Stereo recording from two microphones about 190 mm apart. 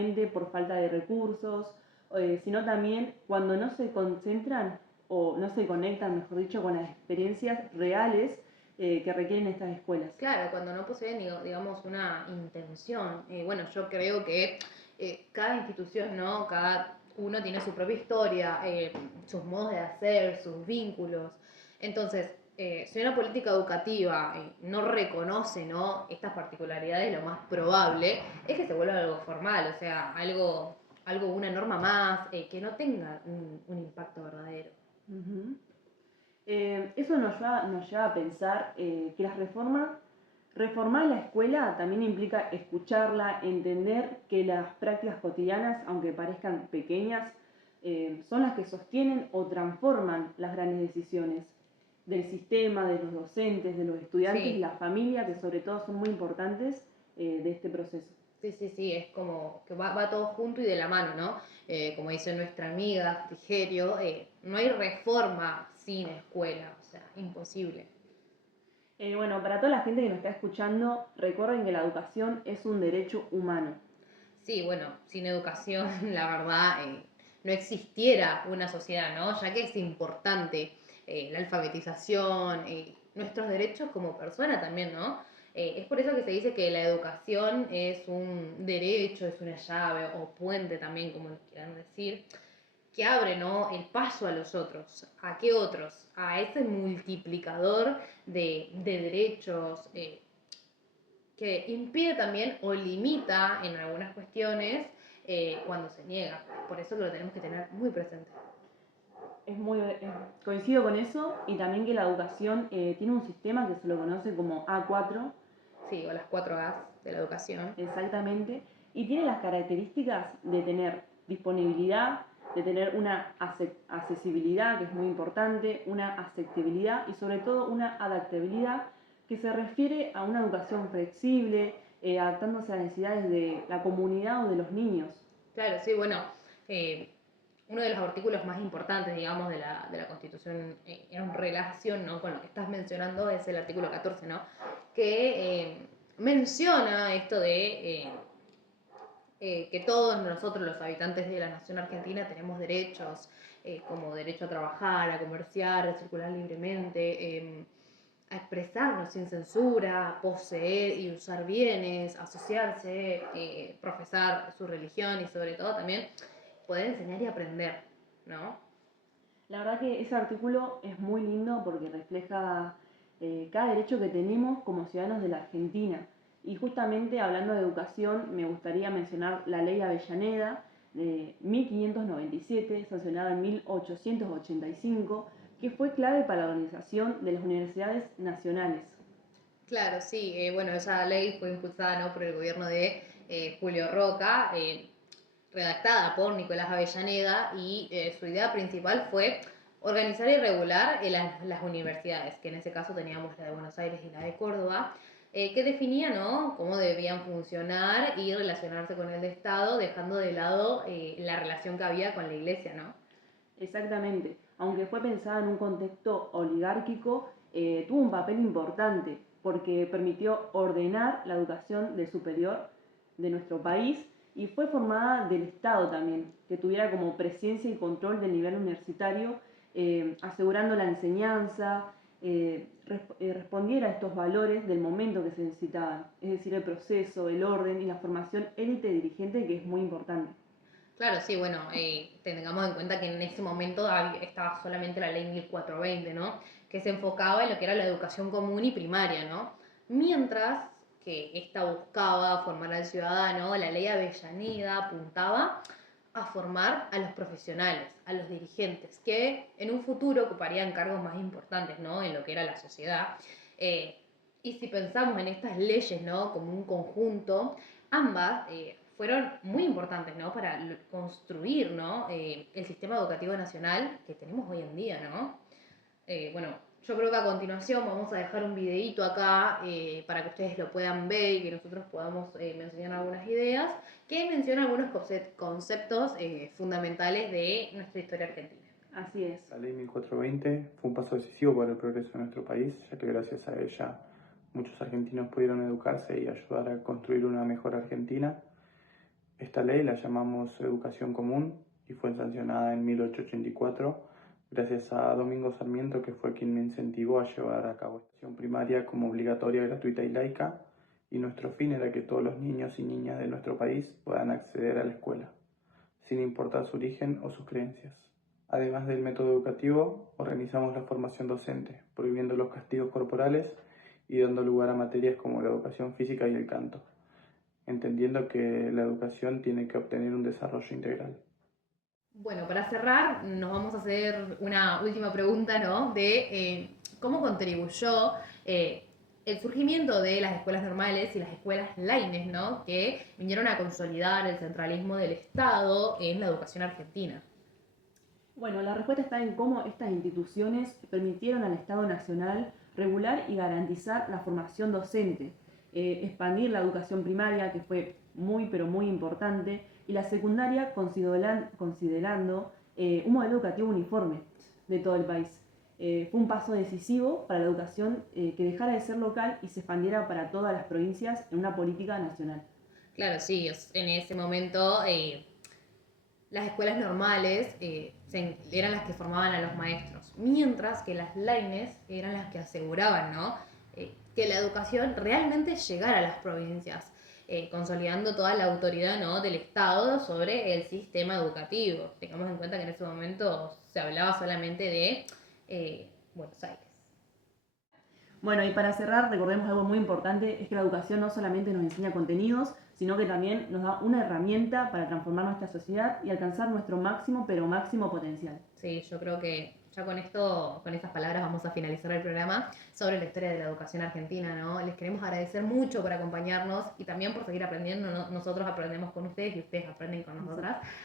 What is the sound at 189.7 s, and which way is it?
Speech, 15° left (ahead or behind).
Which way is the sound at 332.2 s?
15° left (ahead or behind).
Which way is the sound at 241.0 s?
15° left (ahead or behind).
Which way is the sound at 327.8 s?
10° left (ahead or behind).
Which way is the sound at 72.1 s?
25° right (ahead or behind).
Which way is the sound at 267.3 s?
15° left (ahead or behind).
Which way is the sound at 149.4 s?
15° left (ahead or behind).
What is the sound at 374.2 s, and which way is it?
A woman's voice, 15° left (ahead or behind).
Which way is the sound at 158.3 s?
15° left (ahead or behind).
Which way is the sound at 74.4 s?
15° left (ahead or behind).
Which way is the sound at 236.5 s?
25° right (ahead or behind).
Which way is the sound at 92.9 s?
15° left (ahead or behind).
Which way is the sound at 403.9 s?
20° right (ahead or behind).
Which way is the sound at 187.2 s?
25° right (ahead or behind).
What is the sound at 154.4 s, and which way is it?
Speech, 15° left (ahead or behind).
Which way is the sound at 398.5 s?
15° right (ahead or behind).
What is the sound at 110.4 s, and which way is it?
Speech, 20° right (ahead or behind).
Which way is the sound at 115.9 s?
15° left (ahead or behind).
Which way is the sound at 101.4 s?
15° left (ahead or behind).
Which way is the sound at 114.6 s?
25° right (ahead or behind).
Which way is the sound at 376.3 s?
15° left (ahead or behind).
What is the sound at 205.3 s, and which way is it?
Speech, 15° left (ahead or behind).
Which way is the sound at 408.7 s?
15° left (ahead or behind).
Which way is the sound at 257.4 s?
15° left (ahead or behind).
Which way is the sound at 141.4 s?
15° left (ahead or behind).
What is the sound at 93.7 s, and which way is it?
Speech, 15° left (ahead or behind).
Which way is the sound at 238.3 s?
20° right (ahead or behind).